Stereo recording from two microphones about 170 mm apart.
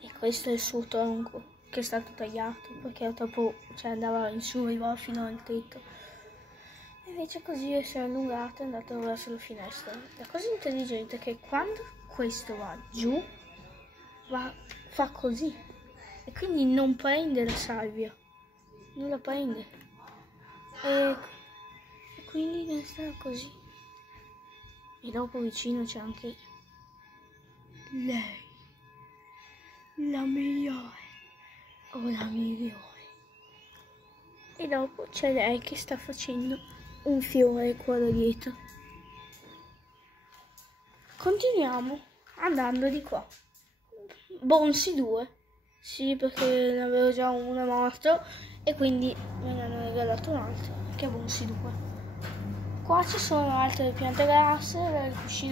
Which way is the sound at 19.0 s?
25° right (ahead or behind).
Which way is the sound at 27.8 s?
20° right (ahead or behind).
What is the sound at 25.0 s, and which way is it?
Speech, 20° right (ahead or behind).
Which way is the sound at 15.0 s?
25° right (ahead or behind).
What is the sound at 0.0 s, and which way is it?
Speech, 25° right (ahead or behind).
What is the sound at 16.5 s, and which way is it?
Speech, 25° right (ahead or behind).